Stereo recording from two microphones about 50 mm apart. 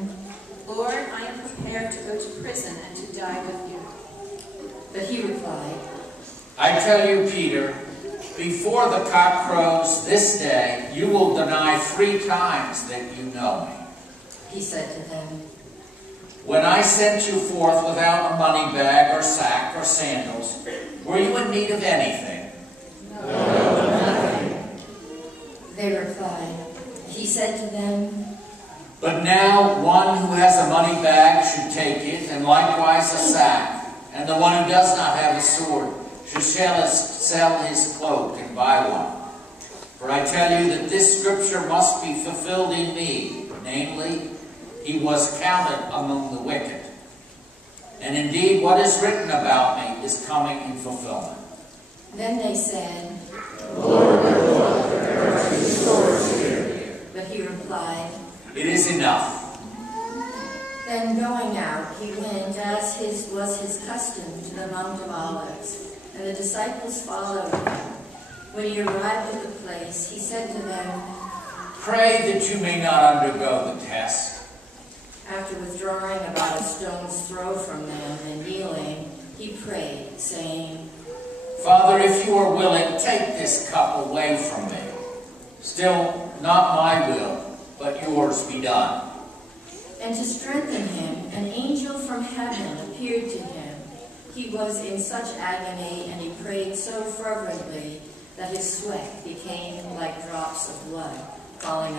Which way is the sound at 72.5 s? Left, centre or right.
Right.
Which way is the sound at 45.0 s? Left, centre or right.
Centre.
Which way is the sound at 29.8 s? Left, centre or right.
Centre.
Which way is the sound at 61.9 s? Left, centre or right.
Centre.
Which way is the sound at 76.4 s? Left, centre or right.
Right.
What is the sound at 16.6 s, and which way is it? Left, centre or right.
A man's voice, right.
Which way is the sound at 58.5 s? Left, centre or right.
Centre.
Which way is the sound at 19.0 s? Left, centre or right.
Centre.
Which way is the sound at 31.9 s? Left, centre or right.
Right.